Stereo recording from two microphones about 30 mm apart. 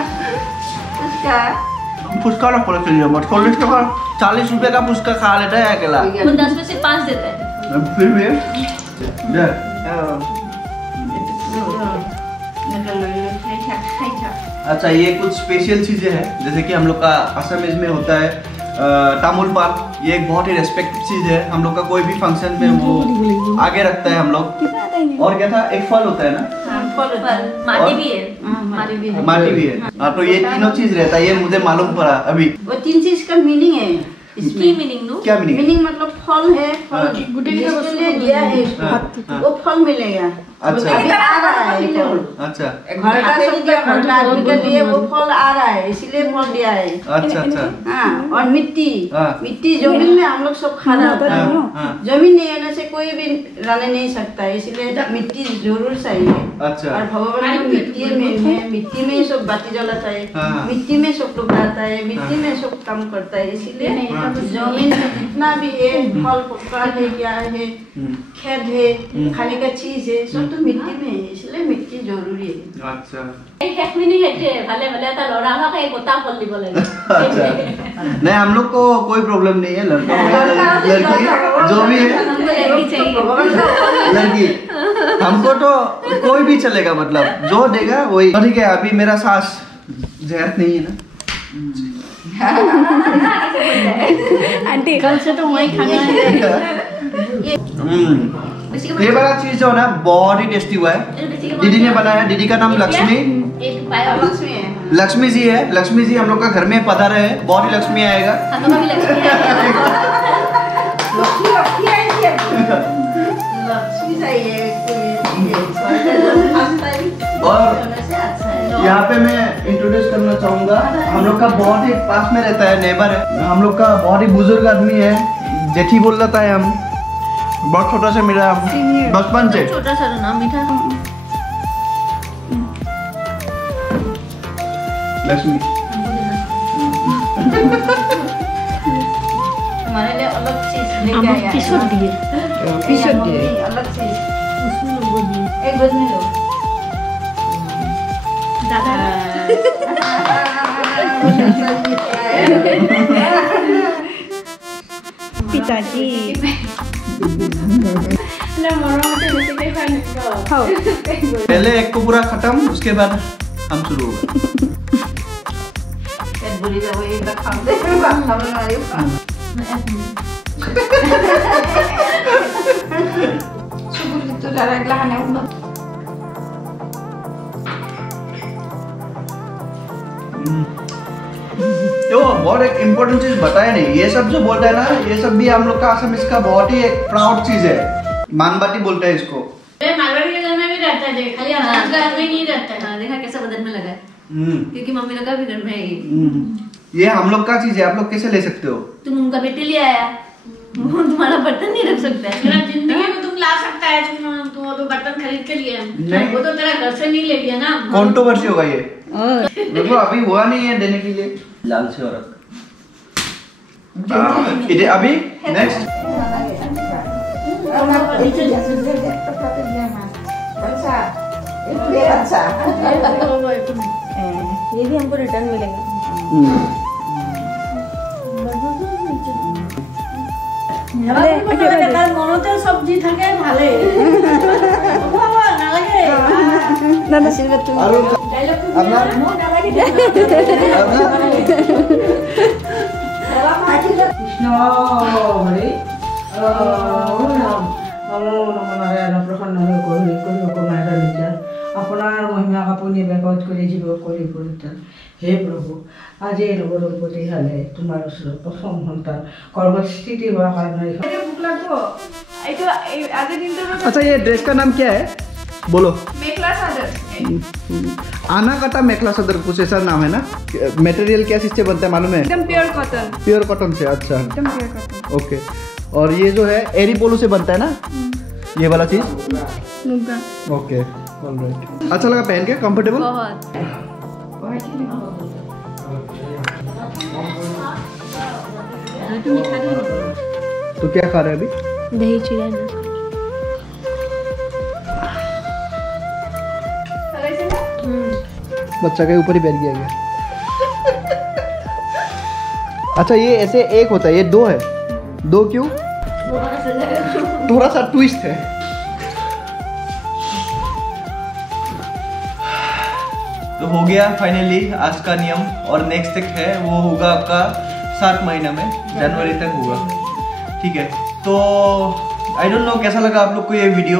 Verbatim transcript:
फुचका ना पड़े चलिए मत चौलीस टका चालीस रुपए का फुचका खा लेता है अकेला। दस में से पाँच देता है। फिर भी दे अच्छा ये कुछ स्पेशल चीजें हैं जैसे कि हम लोग का असमीज में होता है तामुल पात। ये एक बहुत ही रेस्पेक्टेड चीज है हम लोग का कोई भी फंक्शन में वो आगे रखता है हम लोग। और क्या था एक फल होता है ना फल माटी भी है माटी भी है हाँ तो ये तीनों चीज रहता है ये मुझे मालूम पड़ा अभी। वो तीन चीज का मीनिंग है इसकी मीनिंग क्या मीनिंग मीनिंग मतलब फल है फल जिसने दिया है वो फल मिलेगा। अच्छा अभी आ रहा है अच्छा घर का सब घर का आदमी के लिए वो फल आ रहा है इसीलिए फल दिया है। अच्छा अच्छा हाँ और मिट्टी मिट्टी जमीन में हम लोग सब खाना होता है जमीन नहीं होने से कोई भी रहने नहीं सकता है इसीलिए मिट्टी जरूर चाहिए। अच्छा और भगवान मिट्टी में है मिट्टी में सब बाती जलाता है मिट्टी में सब लोग रहता है मिट्टी में सब काम करता है इसीलिए जमीन में जितना भी है फल फूल है क्या है खेत है खाने का चीज है सब तो मिट्टी में है इसलिए मिट्टी जरूरी है। अच्छा एक मिनट है भले भले ता लड़ा का एक गोता फल दी बोले। अच्छा नहीं हम लोग को कोई प्रॉब्लम नहीं है लड़का लड़की जो भी है लड़की हमको तो कोई भी चलेगा मतलब जो देगा वही। ठीक है अभी मेरा सास जहर नहीं है ना आंटी कल से तो वही खाना है। ये वाला चीज जो ना बहुत ही टेस्टी हुआ है दीदी ने बनाया। दीदी का नाम लक्ष्मी लक्ष्मी जी है। लक्ष्मी जी हम लोग का घर में पधारे हैं बहुत ही लक्ष्मी आएगा। और यहाँ पे मैं इंट्रोड्यूस करना चाहूँगा हम लोग का बहुत ही पास में रहता है नेबर है हम लोग का बहुत ही बुजुर्ग आदमी है जेठी बोल रहा है हम बहुत छोटा सा मिला बचपन से छोटा सा ना मीठा। लक्ष्मी हमारे लिए अलग चीज लेके आया है पिसोट दिए पिसोट दिए अलग चीज उसमें लोगो दिए एक बज में लो दादा पिताजी पहले एक को पूरा खत्म उसके बाद हम शुरू होगा। तो बहुत एक इम्पोर्टेंट चीज बताया नहीं, ये सब जो बोलता है ना, ये सब भी हम लोग का असम इसका बहुत ही एक प्राउड चीज है। मानबाटी बोलता है इसको। मारवाड़ी के घर में भी रहता है, खाली हमारे घर में नहीं रहता है। देखा कैसा बदन में लगा है, क्योंकि मम्मी लोग का भी घर में है ये। ये हम लोग का चीज है, आप लोग कैसे ले सकते हो? तुम उनका बेटे ले आया, वो तुम्हारा बर्तन नहीं रख सकता है। जिंदगी में तुम ला सकता है, तुम तो तो बर्तन खरीद के लिए नहीं, वो तो तेरा घर से नहीं ले लिया ना। कंट्रोवर्सी होगा ये, देखो अभी हुआ नहीं है देने के लिए। लाल से और इधर अभी नेक्स्ट ये भी हमको रिटर्न मिलेगा। মনতে সবজি থাকে ভালে বাবা না লাগে না না সিলভার তুমি ডায়লগ তো আপনার মন না লাগে বাবা মাটি কৃষ্ণ হরে ওম নাম নমো নমো নারায়ণ প্রসন্ন হয়ে করি করি অকমায়টা বিচার আপনার মহিমা আপনি ব্যাকট করে জীব করি পরিত্রাণ। হে প্রভু, আজি এই নবদম্পতি হালে তোমাৰ ওচৰত প্ৰথম সন্তান গৰ্ভস্থিতি হোৱাৰ কাৰণে ভোক লাগব। এইটো আজি দিনটো। আচ্ছা, ये ड्रेस का नाम क्या है बोलो? मेखला चादर। आना कटा मेखला चादर कुछ ऐसा नाम है ना? मटेरियल क्या चीज से बनता है मालूम है? एकदम प्योर कॉटन। प्योर कॉटन से, अच्छा एकदम प्योर कॉटन। ओके, और ये जो है एरी पोलो से बनता है ना ये वाला चीज? Okay, alright. अच्छा लगा पहन के? कंफर्टेबल बहुत। तो क्या खा रहे हैं अभी? दही चिड़ा ना। बच्चा के ऊपर ही बैठ गया गया। अच्छा, ये ऐसे एक होता है, ये दो है। दो क्यों? थोड़ा सा ट्विस्ट है। तो हो गया फाइनली आज का नियम, और नेक्स्ट तक है वो होगा आपका सात महीना में, जनवरी तक होगा। ठीक है, तो आई डोंट नो कैसा लगा आप लोग को ये वीडियो।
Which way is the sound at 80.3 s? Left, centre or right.
Right.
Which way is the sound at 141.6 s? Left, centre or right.
Centre.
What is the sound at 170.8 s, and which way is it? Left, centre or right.
Speech, centre.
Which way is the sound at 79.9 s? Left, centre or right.
Right.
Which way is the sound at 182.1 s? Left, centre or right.
Centre.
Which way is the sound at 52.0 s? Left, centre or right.
Right.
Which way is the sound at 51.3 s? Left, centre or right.
Centre.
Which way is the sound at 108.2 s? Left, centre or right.
Centre.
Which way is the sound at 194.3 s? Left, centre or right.
Right.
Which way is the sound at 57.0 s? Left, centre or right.
Right.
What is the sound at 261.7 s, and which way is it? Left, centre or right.
Speech, centre.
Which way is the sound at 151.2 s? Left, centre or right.
Right.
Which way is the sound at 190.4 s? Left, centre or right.
Centre.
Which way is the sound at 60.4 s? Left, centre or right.
Centre.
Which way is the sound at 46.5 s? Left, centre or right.
Right.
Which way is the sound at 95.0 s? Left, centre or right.
Right.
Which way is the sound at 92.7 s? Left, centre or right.
Right.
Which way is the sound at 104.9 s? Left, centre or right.
Centre.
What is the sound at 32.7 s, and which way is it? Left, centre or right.
Speech, right.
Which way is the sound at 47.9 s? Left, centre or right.
Right.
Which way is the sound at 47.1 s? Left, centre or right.
Centre.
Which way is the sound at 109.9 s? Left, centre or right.
Right.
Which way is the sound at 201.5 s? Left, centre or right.
Centre.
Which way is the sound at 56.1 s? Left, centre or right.
Right.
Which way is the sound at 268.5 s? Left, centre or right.
Centre.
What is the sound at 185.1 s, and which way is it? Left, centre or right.
Speech, right.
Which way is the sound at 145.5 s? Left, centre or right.
Centre.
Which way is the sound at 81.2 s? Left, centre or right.
Right.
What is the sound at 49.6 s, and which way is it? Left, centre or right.
A woman's voice, right.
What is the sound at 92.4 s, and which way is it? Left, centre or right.
Speech, centre.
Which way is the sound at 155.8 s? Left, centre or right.
Centre.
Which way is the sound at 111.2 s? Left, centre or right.
Right.